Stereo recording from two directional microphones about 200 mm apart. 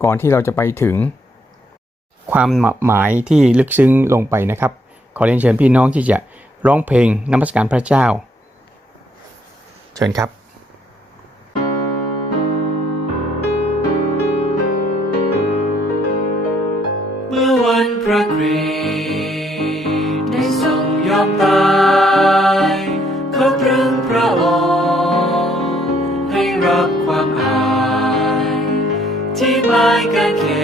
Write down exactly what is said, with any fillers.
ก่อนที่เราจะไปถึงความหมายที่ลึกซึ้งลงไปนะครับขอเรียนเชิญพี่น้องที่จะร้องเพลงนมัสการพระเจ้าเชิญครับเมื่อวันพระคริสต์ได้ทรงยอมตายเขาตรึงพระองค์ให้รับความอายที่ไม้กางเขน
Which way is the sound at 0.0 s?
10° left (ahead or behind).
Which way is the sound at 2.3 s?
5° right (ahead or behind).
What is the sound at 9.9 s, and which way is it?
Speech, 15° right (ahead or behind).